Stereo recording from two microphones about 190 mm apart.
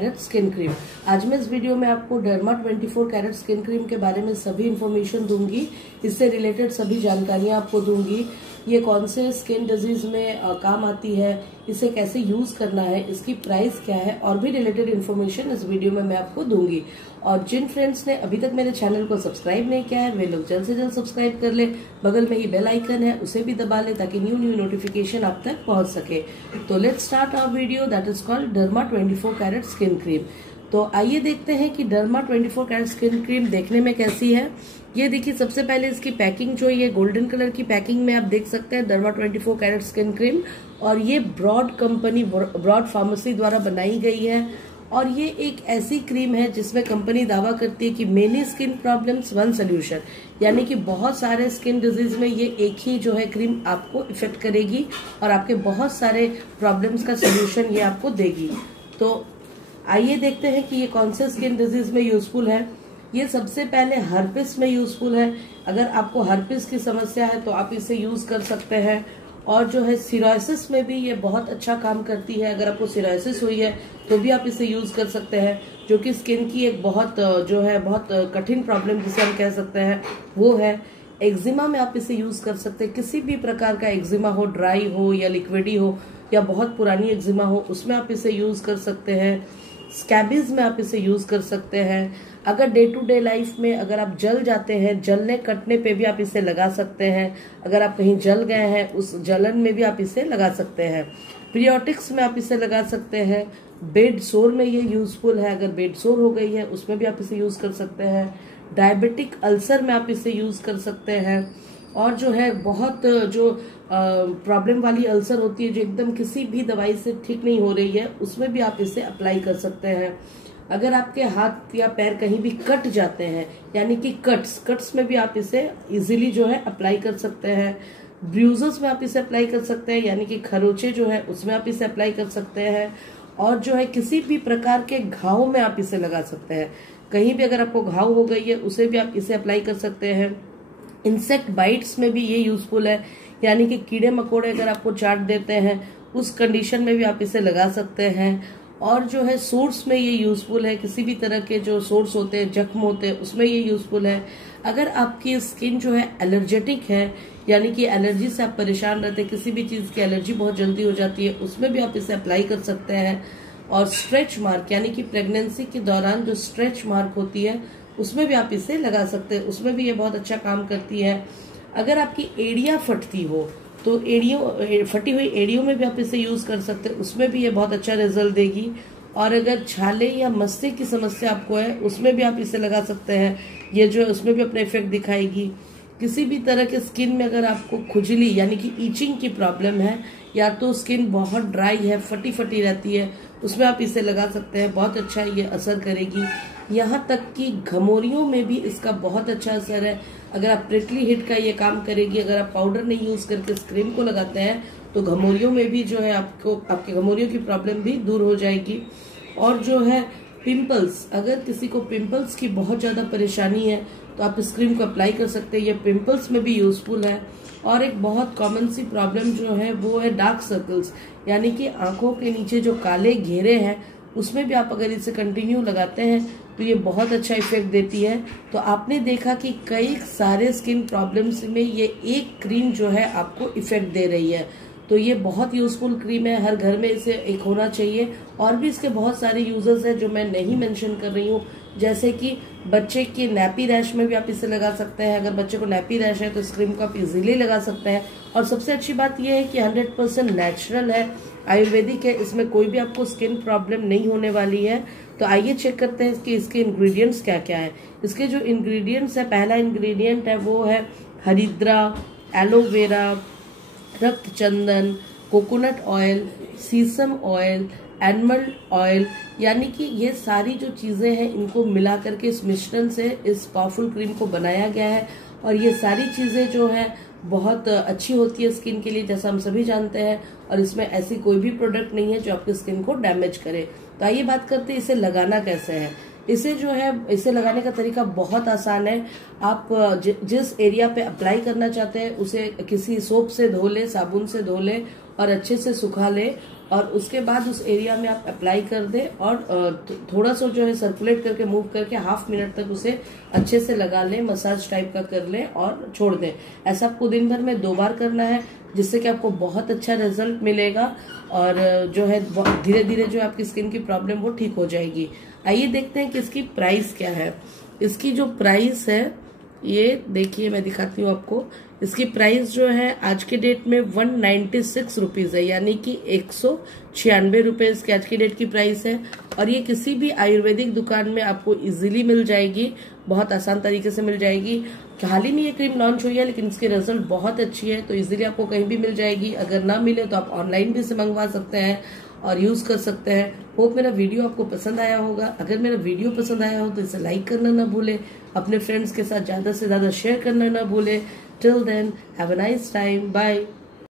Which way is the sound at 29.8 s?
50° right (ahead or behind).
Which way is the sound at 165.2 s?
55° right (ahead or behind).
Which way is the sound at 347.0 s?
50° right (ahead or behind).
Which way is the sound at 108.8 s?
50° right (ahead or behind).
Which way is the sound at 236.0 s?
50° right (ahead or behind).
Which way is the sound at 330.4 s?
45° right (ahead or behind).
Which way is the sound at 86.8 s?
55° right (ahead or behind).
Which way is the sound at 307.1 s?
45° right (ahead or behind).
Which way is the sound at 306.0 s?
45° right (ahead or behind).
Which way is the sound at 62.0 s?
55° right (ahead or behind).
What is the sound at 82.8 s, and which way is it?
A woman's voice, 50° right (ahead or behind).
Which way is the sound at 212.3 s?
50° right (ahead or behind).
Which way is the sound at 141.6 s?
45° right (ahead or behind).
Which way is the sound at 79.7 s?
50° right (ahead or behind).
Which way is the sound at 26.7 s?
55° right (ahead or behind).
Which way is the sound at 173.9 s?
45° right (ahead or behind).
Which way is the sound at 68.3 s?
50° right (ahead or behind).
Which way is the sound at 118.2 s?
55° right (ahead or behind).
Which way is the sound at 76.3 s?
50° right (ahead or behind).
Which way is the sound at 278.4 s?
50° right (ahead or behind).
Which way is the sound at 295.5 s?
50° right (ahead or behind).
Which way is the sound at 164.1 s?
55° right (ahead or behind).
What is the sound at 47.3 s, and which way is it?
A woman's voice, 50° right (ahead or behind).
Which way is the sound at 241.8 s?
45° right (ahead or behind).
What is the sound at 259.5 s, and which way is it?
A woman's voice, 50° right (ahead or behind).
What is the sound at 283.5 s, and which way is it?
A woman's voice, 45° right (ahead or behind).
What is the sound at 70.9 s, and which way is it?
A woman's voice, 55° right (ahead or behind).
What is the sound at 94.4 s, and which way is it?
A woman's voice, 45° right (ahead or behind).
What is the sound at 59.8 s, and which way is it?
A woman's voice, 55° right (ahead or behind).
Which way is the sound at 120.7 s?
55° right (ahead or behind).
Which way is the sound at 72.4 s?
55° right (ahead or behind).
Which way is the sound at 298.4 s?
50° right (ahead or behind).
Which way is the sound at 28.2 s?
50° right (ahead or behind).